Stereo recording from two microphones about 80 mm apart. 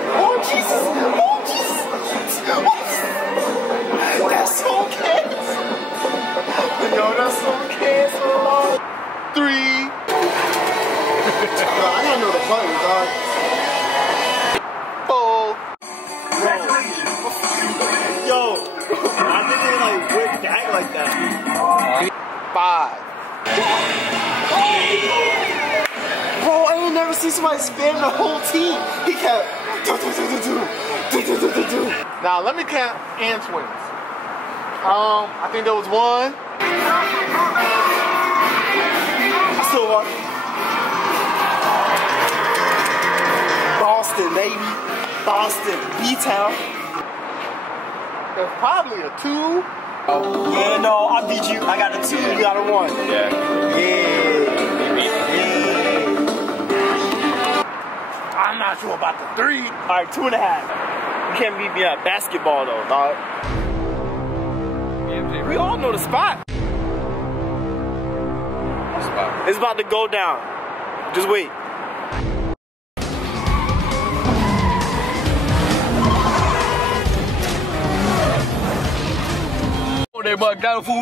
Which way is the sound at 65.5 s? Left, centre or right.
Centre.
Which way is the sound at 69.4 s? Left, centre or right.
Centre.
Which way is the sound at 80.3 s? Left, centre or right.
Left.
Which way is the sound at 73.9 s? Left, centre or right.
Centre.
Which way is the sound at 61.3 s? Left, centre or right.
Centre.